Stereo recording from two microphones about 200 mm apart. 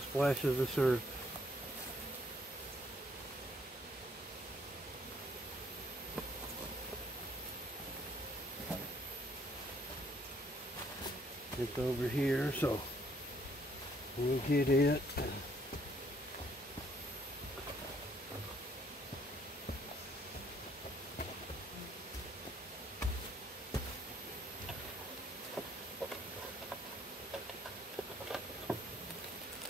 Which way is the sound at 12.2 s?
5° left (ahead or behind).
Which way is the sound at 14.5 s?
50° left (ahead or behind).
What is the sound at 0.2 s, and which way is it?
Speech, centre (ahead or behind).